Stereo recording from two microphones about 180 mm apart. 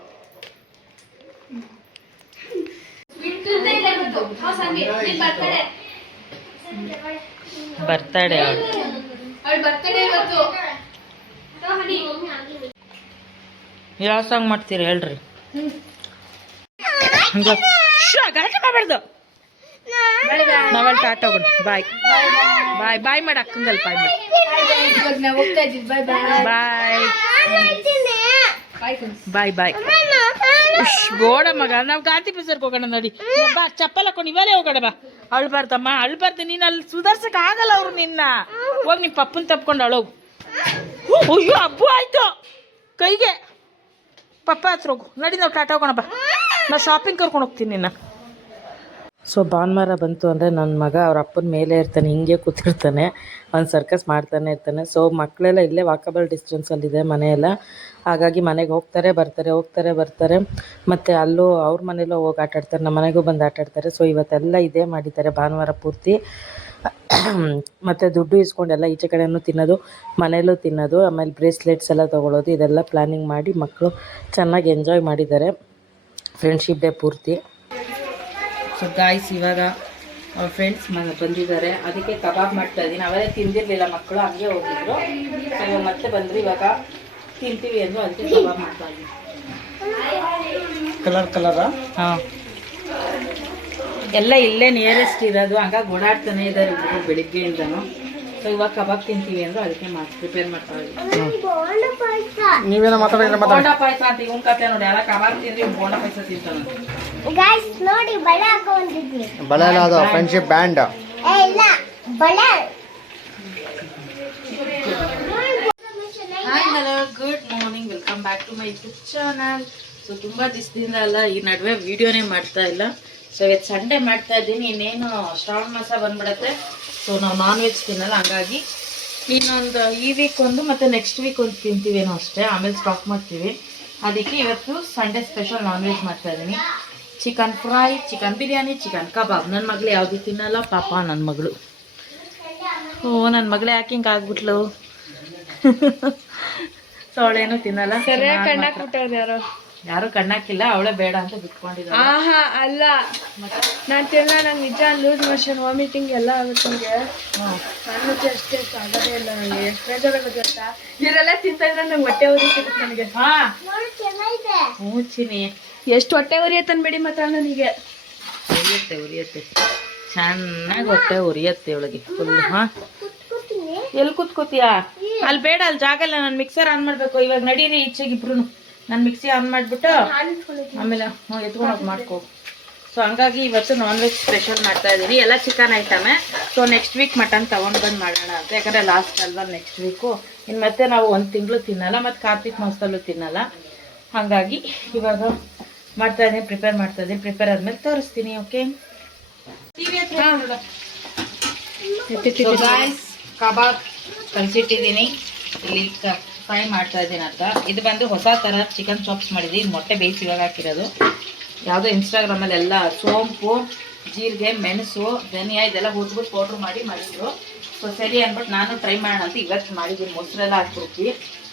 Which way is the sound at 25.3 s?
15° left (ahead or behind).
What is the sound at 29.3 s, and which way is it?
Speech, 10° left (ahead or behind).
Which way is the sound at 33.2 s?
5° left (ahead or behind).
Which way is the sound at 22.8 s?
10° left (ahead or behind).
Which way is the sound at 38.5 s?
10° right (ahead or behind).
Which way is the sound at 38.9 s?
10° left (ahead or behind).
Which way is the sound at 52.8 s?
5° left (ahead or behind).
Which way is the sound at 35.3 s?
15° left (ahead or behind).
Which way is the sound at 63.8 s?
10° right (ahead or behind).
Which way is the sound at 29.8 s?
5° right (ahead or behind).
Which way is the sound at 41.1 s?
5° left (ahead or behind).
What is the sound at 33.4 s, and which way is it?
A child's voice, 15° left (ahead or behind).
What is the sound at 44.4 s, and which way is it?
Speech, 15° left (ahead or behind).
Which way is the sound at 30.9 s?
15° left (ahead or behind).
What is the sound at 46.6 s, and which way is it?
Speech, 15° left (ahead or behind).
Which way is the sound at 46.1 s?
Centre (ahead or behind).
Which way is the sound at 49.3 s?
5° right (ahead or behind).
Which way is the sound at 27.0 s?
10° right (ahead or behind).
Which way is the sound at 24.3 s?
15° right (ahead or behind).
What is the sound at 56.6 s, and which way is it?
Speech, 10° left (ahead or behind).